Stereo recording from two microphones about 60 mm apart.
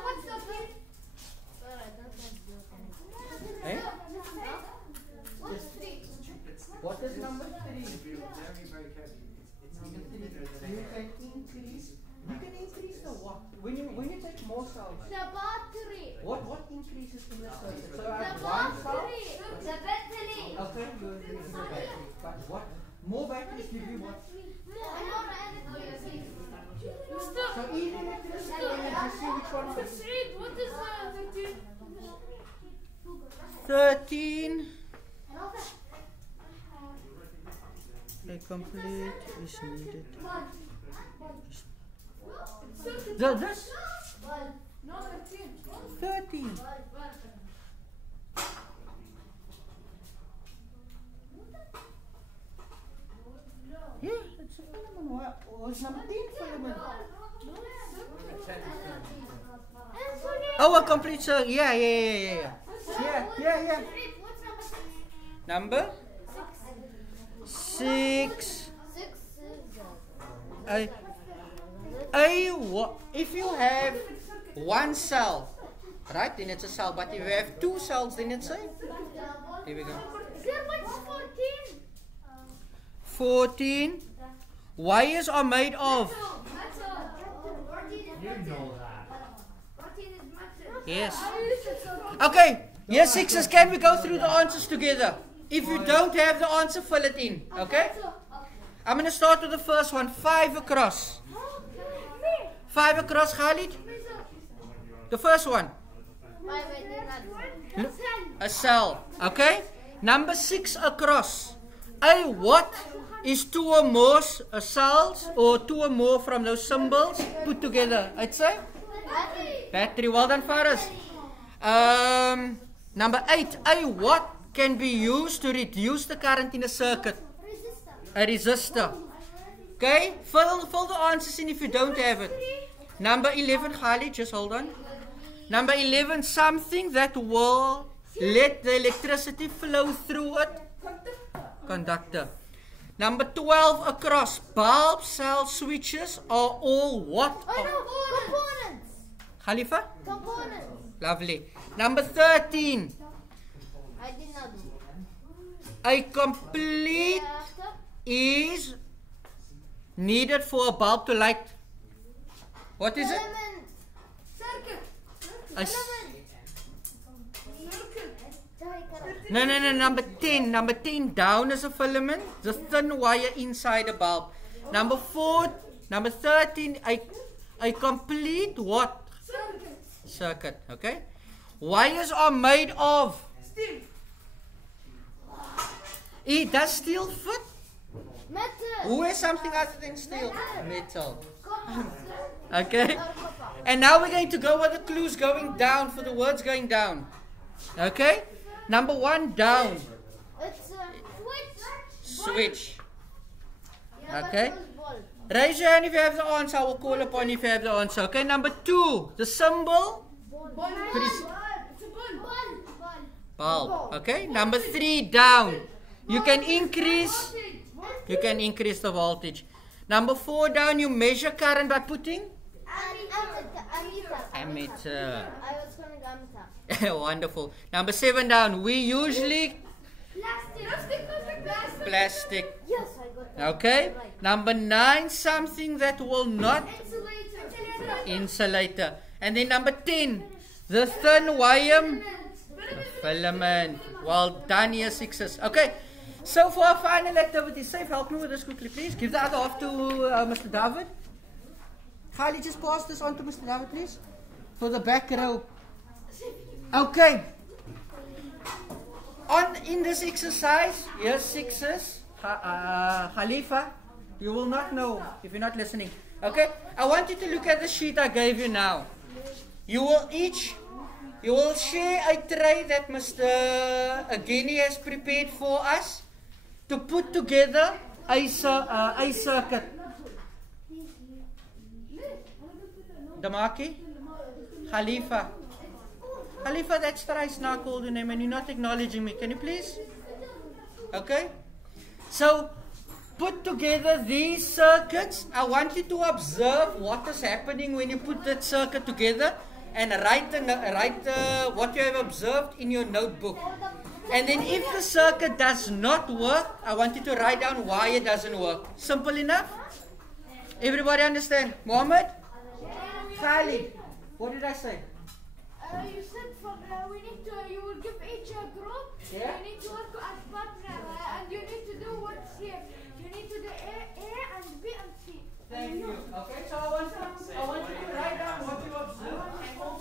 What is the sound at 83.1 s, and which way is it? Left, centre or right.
A woman's voice, centre.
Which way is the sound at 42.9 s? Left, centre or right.
Centre.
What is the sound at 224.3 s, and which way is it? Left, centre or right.
Speech, centre.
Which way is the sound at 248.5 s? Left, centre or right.
Centre.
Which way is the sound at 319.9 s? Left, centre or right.
Centre.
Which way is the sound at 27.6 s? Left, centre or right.
Left.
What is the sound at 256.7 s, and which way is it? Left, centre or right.
A woman's voice, left.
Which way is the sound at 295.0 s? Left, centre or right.
Centre.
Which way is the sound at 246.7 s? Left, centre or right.
Right.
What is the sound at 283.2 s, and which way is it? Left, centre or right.
A woman's voice, centre.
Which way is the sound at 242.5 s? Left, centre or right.
Right.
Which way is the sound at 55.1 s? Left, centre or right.
Right.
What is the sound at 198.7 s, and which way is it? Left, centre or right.
Speech, centre.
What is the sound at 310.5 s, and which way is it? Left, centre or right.
Speech, centre.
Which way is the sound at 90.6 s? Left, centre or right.
Centre.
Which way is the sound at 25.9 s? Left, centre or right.
Centre.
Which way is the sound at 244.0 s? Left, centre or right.
Centre.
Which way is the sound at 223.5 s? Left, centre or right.
Left.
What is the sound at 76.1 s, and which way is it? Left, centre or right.
A woman's voice, centre.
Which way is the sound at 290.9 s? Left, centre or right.
Centre.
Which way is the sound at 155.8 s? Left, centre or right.
Centre.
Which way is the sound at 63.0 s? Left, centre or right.
Right.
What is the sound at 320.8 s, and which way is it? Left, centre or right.
Children playing, centre.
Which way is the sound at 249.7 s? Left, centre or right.
Left.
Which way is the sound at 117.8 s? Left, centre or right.
Left.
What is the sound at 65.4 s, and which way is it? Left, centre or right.
Speech, centre.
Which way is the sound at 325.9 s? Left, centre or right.
Left.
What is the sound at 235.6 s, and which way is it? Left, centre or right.
Speech, centre.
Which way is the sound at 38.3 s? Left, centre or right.
Centre.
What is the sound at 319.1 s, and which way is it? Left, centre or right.
A woman's voice, left.